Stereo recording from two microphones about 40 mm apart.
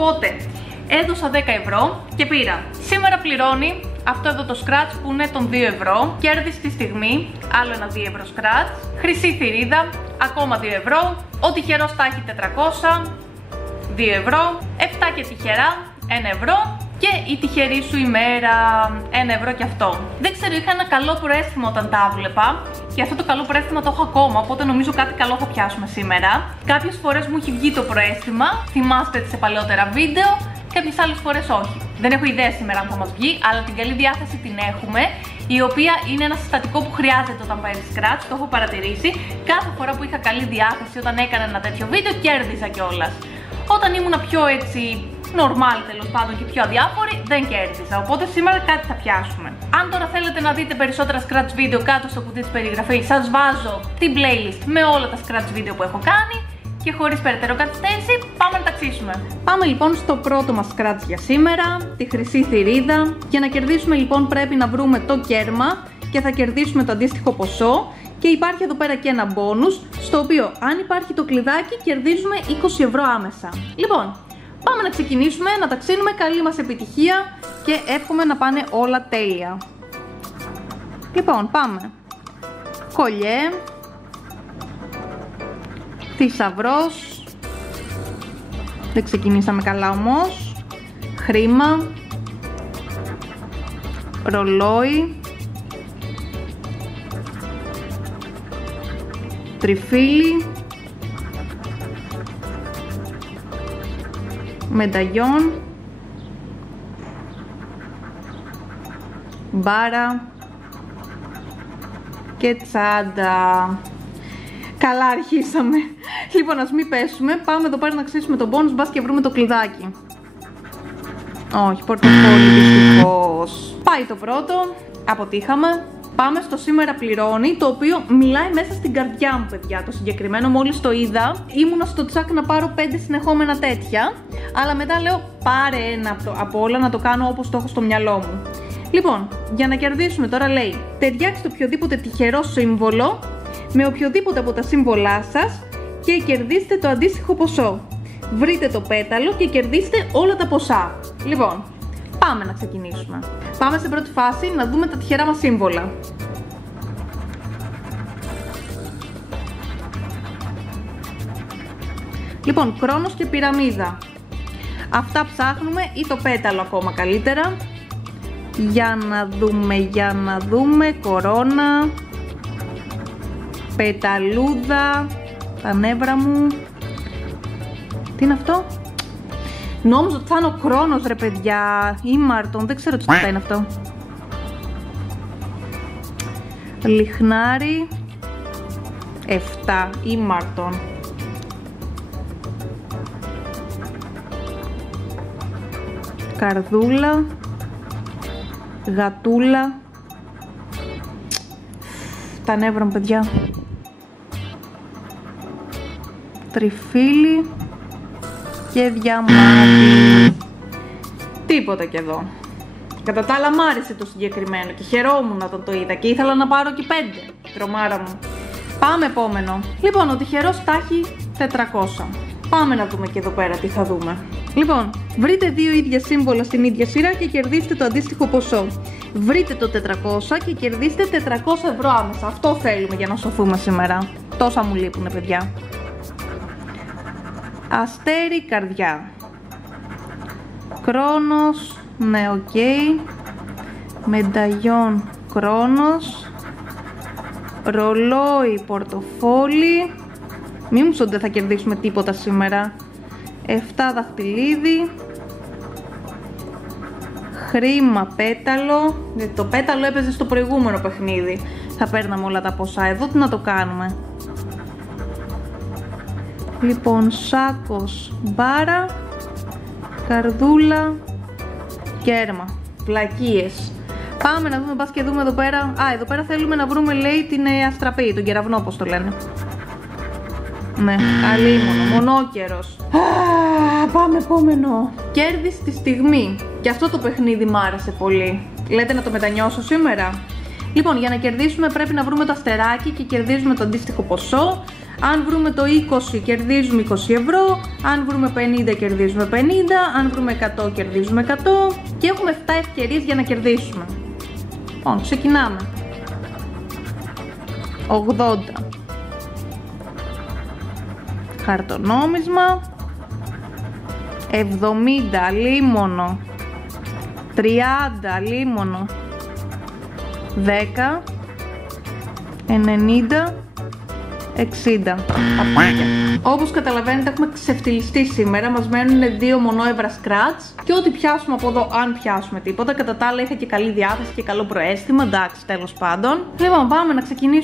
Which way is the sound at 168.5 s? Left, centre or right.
Centre.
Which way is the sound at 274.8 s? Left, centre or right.
Centre.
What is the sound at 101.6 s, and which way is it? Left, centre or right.
Music, centre.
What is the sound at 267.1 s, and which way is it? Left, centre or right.
A woman's voice, left.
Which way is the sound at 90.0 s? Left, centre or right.
Centre.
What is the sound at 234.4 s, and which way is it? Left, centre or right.
Speech, centre.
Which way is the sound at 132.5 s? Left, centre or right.
Left.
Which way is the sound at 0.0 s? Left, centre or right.
Centre.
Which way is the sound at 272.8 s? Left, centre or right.
Centre.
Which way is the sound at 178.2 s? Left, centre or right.
Centre.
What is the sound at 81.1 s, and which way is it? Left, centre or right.
A woman's voice, centre.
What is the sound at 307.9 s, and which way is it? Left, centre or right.
Speech, left.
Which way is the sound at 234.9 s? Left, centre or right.
Centre.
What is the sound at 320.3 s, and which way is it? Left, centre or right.
A woman's voice, centre.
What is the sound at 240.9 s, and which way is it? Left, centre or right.
Speech, centre.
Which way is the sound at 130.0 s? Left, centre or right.
Centre.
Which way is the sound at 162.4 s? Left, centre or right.
Centre.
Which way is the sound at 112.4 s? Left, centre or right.
Centre.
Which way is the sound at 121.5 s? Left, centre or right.
Centre.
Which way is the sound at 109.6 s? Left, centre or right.
Centre.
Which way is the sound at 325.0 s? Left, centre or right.
Centre.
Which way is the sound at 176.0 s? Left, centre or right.
Centre.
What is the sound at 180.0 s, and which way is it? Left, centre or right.
Speech, centre.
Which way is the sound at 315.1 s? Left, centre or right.
Centre.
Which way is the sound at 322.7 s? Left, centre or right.
Centre.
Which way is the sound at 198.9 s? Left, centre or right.
Centre.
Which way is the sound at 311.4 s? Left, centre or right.
Centre.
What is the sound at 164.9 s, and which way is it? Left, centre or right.
A woman's voice, centre.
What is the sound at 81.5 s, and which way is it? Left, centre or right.
Speech, centre.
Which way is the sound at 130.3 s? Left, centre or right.
Centre.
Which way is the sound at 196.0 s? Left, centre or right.
Centre.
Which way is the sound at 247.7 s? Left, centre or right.
Centre.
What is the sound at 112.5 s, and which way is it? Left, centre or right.
Music, centre.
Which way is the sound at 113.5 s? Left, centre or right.
Centre.